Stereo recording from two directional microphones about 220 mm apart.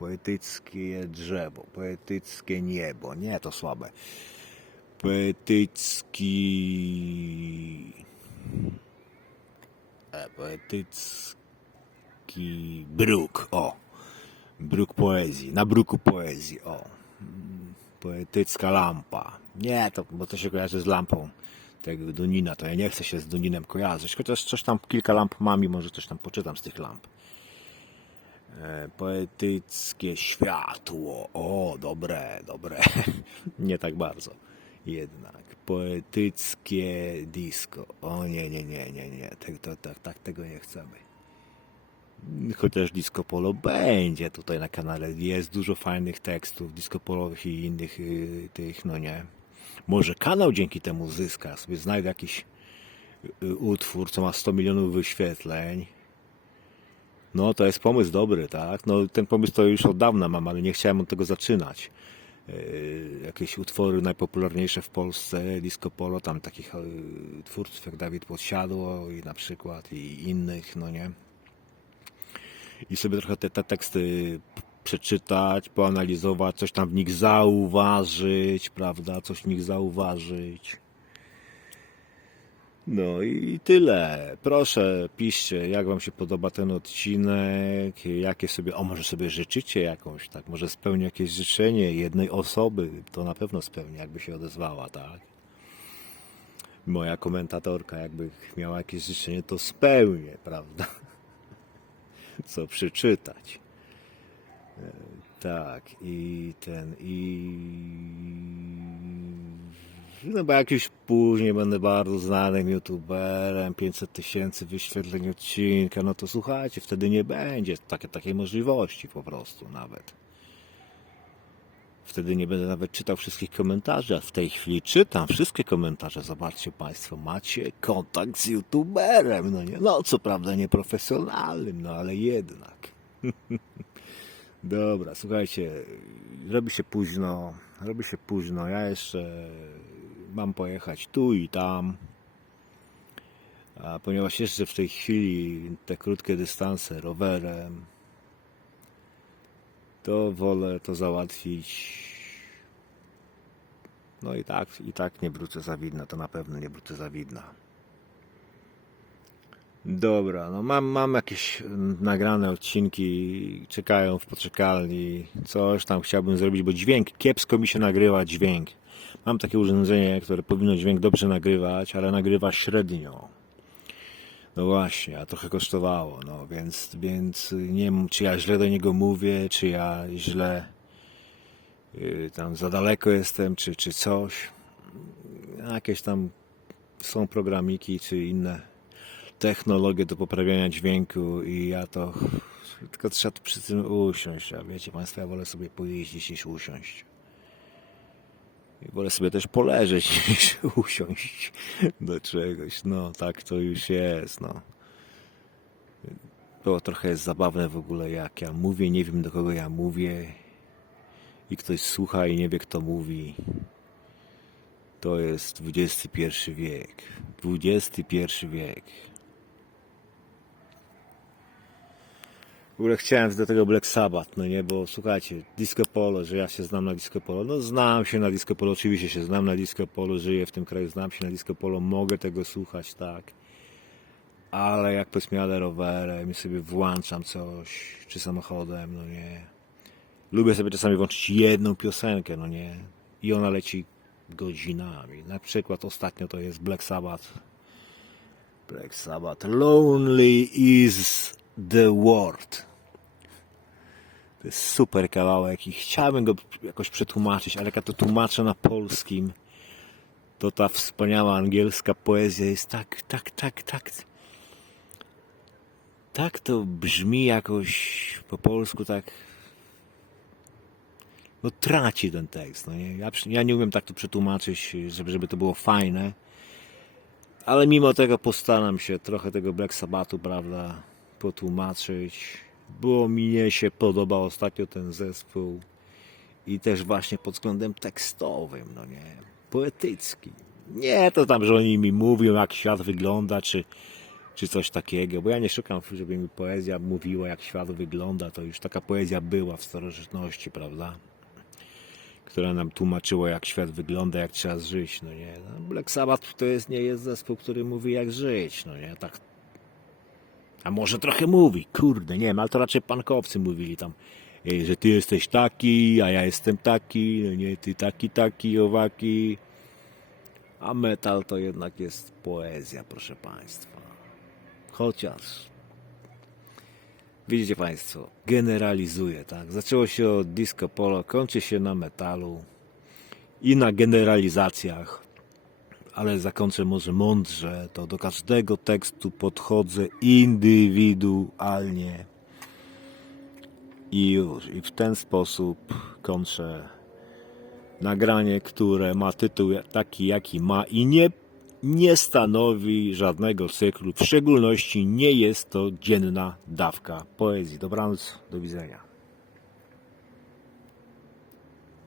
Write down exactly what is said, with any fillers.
Poetyckie drzewo, poetyckie niebo. Nie, to słabe. Poetycki... E, poetycki bruk. O! Bruk poezji. Na bruku poezji. O! Poetycka lampa. Nie, to, bo to się kojarzy z lampą tego Dunina. To ja nie chcę się z Duninem kojarzyć. Chociaż coś tam, kilka lamp mam i może coś tam poczytam z tych lamp. Poetyckie światło. O, dobre, dobre. Nie tak bardzo. Jednak. Poetyckie disco. O nie, nie, nie, nie, nie. Tak, tak, tak, tak tego nie chcemy. Chociaż disco polo będzie tutaj na kanale. Jest dużo fajnych tekstów disco polowych i innych y, tych, no nie. Może kanał dzięki temu zyska. Sobie znajdę jakiś y, utwór, co ma sto milionów wyświetleń. No to jest pomysł dobry, tak? No ten pomysł to już od dawna mam, ale nie chciałem od tego zaczynać. Yy, jakieś utwory najpopularniejsze w Polsce, disco polo, tam takich yy, twórców jak Dawid Podsiadło i na przykład i innych, no nie? I sobie trochę te, te teksty przeczytać, poanalizować, coś tam w nich zauważyć, prawda? Coś w nich zauważyć. No i tyle. Proszę, piszcie, jak wam się podoba ten odcinek, jakie sobie, o może sobie życzycie jakąś, tak, może spełnię jakieś życzenie jednej osoby, to na pewno spełni, jakby się odezwała, tak. Moja komentatorka, jakby miała jakieś życzenie, to spełnię, prawda. Co przeczytać. Tak, i ten, i... No bo jak już później będę bardzo znanym youtuberem, pięćset tysięcy wyświetleń odcinka, no to słuchajcie, wtedy nie będzie takie, takiej możliwości po prostu nawet. Wtedy nie będę nawet czytał wszystkich komentarzy, a w tej chwili czytam wszystkie komentarze. Zobaczcie Państwo, macie kontakt z youtuberem, no nie, no co prawda nieprofesjonalnym, no ale jednak. Dobra, słuchajcie, robi się późno, robi się późno, ja jeszcze mam pojechać tu i tam, a ponieważ jeszcze w tej chwili te krótkie dystanse rowerem, to wolę to załatwić, no i tak, i tak nie wrócę za Widna, to na pewno nie wrócę za Widna. Dobra, no mam, mam jakieś nagrane odcinki, czekają w poczekalni, coś tam chciałbym zrobić, bo dźwięk, kiepsko mi się nagrywa dźwięk. Mam takie urządzenie, które powinno dźwięk dobrze nagrywać, ale nagrywa średnio. No właśnie, a trochę kosztowało, no więc, więc nie wiem, czy ja źle do niego mówię, czy ja źle, tam za daleko jestem, czy, czy coś. Jakieś tam są programiki, czy inne technologie do poprawiania dźwięku i ja to tylko trzeba przy tym usiąść, a wiecie Państwo, ja wolę sobie pojeździć niż usiąść. I wolę sobie też poleżeć niż usiąść do czegoś. No tak to już jest, no. To trochę jest zabawne w ogóle, jak ja mówię, nie wiem do kogo ja mówię i ktoś słucha i nie wie kto mówi. To jest dwudziesty pierwszy wiek. dwudziesty pierwszy wiek. W ogóle chciałem do tego Black Sabbath, no nie, bo słuchajcie, disco polo, że ja się znam na disco polo, no znam się na disco polo, oczywiście się znam na disco polo, żyję w tym kraju, znam się na disco polo, mogę tego słuchać, tak, ale jak powiedzmy jadę rowerem i sobie włączam coś, czy samochodem, no nie, lubię sobie czasami włączyć jedną piosenkę, no nie, i ona leci godzinami, na przykład ostatnio to jest Black Sabbath, Black Sabbath, Lonely is the World. To jest super kawałek i chciałbym go jakoś przetłumaczyć, ale jak ja to tłumaczę na polskim, to ta wspaniała angielska poezja jest tak, tak, tak, tak, tak to brzmi jakoś po polsku tak, no traci ten tekst, no nie? Ja, ja nie umiem tak to przetłumaczyć, żeby, żeby to było fajne, ale mimo tego postaram się trochę tego Black Sabbathu, prawda, potłumaczyć, bo mnie się podoba ostatnio ten zespół i też właśnie pod względem tekstowym, no nie, poetyckim. Nie to tam, że oni mi mówią, jak świat wygląda, czy, czy coś takiego, bo ja nie szukam, żeby mi poezja mówiła, jak świat wygląda, to już taka poezja była w starożytności, prawda, która nam tłumaczyła, jak świat wygląda, jak trzeba żyć, no nie. Black Sabbath to jest, nie jest zespół, który mówi, jak żyć, no nie, tak. A może trochę mówi, kurde, nie wiem, ale to raczej punkowcy mówili tam, że ty jesteś taki, a ja jestem taki, no nie, ty taki, taki, owaki. A metal to jednak jest poezja, proszę Państwa. Chociaż, widzicie Państwo, generalizuję, tak? Zaczęło się od disco polo, kończy się na metalu i na generalizacjach. Ale zakończę może mądrze, to do każdego tekstu podchodzę indywidualnie i już, i w ten sposób kończę nagranie, które ma tytuł taki jaki ma i nie, nie stanowi żadnego cyklu, w szczególności nie jest to dzienna dawka poezji. Dobranoc, do widzenia.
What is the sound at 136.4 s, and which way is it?
Speech, 20° left (ahead or behind).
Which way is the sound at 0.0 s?
15° left (ahead or behind).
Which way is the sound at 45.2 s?
40° left (ahead or behind).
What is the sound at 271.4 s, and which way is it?
Speech, 40° left (ahead or behind).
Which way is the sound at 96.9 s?
35° left (ahead or behind).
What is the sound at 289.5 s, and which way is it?
Speech, 55° left (ahead or behind).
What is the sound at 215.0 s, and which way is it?
Speech, 35° left (ahead or behind).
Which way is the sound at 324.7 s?
50° left (ahead or behind).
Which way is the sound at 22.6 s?
35° left (ahead or behind).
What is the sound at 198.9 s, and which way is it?
Speech, 30° left (ahead or behind).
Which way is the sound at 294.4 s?
30° left (ahead or behind).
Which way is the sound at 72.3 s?
35° left (ahead or behind).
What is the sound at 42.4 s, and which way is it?
Speech, 40° left (ahead or behind).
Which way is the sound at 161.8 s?
15° left (ahead or behind).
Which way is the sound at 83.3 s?
20° left (ahead or behind).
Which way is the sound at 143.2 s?
30° left (ahead or behind).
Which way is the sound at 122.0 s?
30° left (ahead or behind).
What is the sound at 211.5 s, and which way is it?
Speech, 40° left (ahead or behind).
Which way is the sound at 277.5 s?
30° left (ahead or behind).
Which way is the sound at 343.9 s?
25° left (ahead or behind).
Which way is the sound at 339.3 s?
35° left (ahead or behind).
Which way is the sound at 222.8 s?
Centre (ahead or behind).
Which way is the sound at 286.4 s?
45° left (ahead or behind).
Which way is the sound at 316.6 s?
40° left (ahead or behind).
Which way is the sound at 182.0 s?
30° left (ahead or behind).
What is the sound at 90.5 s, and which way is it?
Speech, 35° left (ahead or behind).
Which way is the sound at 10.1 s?
20° left (ahead or behind).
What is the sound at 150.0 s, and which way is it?
Speech, 45° left (ahead or behind).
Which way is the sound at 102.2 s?
40° left (ahead or behind).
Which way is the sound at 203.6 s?
35° left (ahead or behind).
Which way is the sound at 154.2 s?
40° left (ahead or behind).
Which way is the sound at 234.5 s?
40° left (ahead or behind).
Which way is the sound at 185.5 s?
40° left (ahead or behind).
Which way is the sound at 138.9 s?
30° left (ahead or behind).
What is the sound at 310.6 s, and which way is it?
Speech, 40° left (ahead or behind).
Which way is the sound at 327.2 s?
45° left (ahead or behind).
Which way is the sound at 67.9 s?
45° left (ahead or behind).